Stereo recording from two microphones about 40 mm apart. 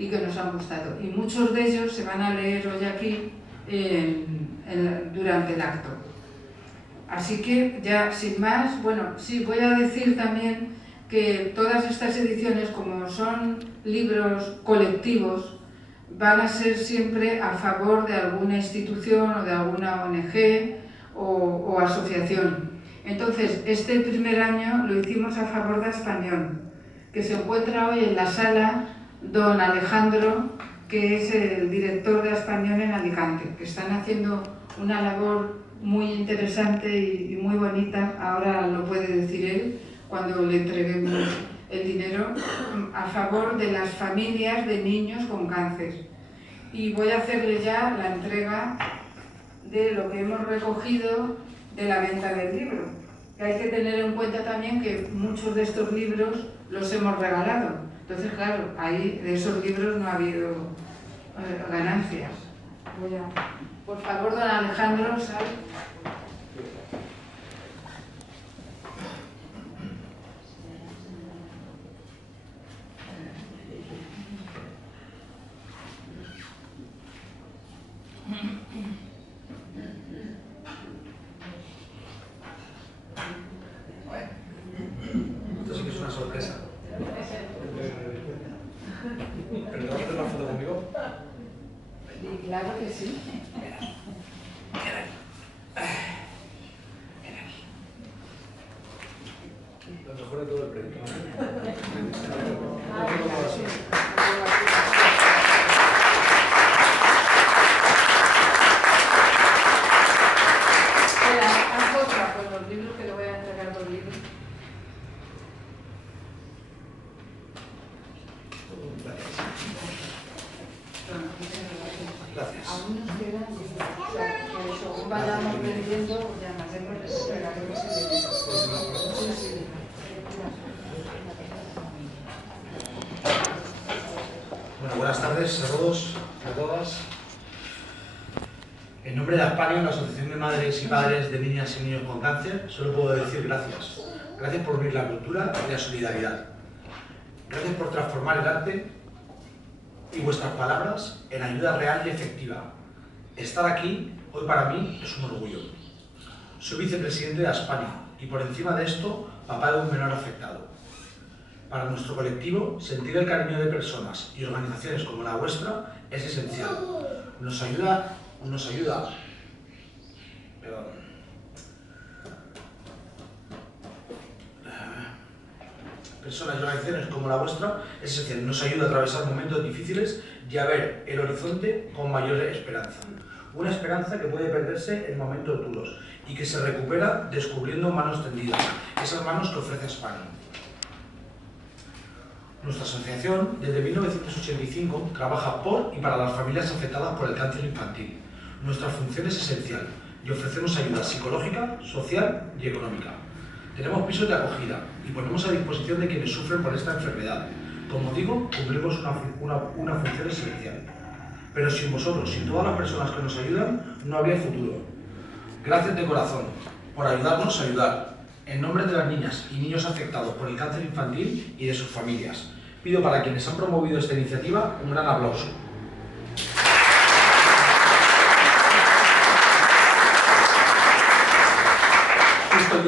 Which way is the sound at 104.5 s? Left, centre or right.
Centre.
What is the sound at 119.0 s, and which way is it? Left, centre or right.
Drawer open or close, centre.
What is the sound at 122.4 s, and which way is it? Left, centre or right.
Speech, centre.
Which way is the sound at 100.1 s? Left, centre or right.
Centre.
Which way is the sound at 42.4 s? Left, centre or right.
Centre.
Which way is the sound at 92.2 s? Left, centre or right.
Centre.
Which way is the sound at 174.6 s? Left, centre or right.
Centre.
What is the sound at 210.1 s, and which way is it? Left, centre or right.
A man's voice, centre.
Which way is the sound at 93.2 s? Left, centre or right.
Centre.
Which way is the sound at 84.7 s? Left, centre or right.
Centre.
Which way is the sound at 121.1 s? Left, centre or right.
Centre.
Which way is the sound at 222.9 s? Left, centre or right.
Centre.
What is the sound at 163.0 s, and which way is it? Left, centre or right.
A man's voice, centre.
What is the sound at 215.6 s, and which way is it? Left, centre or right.
A man's voice, centre.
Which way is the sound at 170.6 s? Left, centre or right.
Centre.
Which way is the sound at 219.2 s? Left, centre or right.
Centre.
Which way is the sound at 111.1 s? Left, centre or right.
Centre.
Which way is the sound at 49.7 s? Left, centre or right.
Centre.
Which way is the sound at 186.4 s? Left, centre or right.
Centre.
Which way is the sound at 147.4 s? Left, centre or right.
Centre.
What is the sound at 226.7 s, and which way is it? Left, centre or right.
Applause, centre.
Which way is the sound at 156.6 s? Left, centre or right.
Centre.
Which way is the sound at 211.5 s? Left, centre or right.
Centre.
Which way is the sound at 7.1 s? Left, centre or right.
Centre.